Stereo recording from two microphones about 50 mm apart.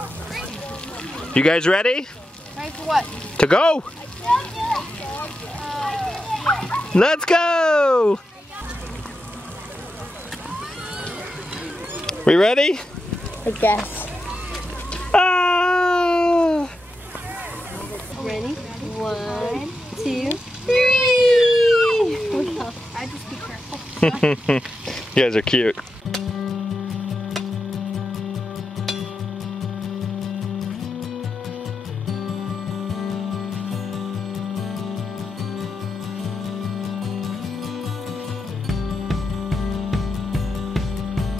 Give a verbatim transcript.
You guys ready? Ready for what? To go! Let's go! We ready? I guess. Ah! Ready? One, two, three! I just be careful. You guys are cute.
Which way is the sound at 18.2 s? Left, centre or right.
Centre.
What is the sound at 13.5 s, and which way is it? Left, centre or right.
Speech, left.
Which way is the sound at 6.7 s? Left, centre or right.
Centre.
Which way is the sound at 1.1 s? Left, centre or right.
Centre.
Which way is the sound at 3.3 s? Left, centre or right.
Centre.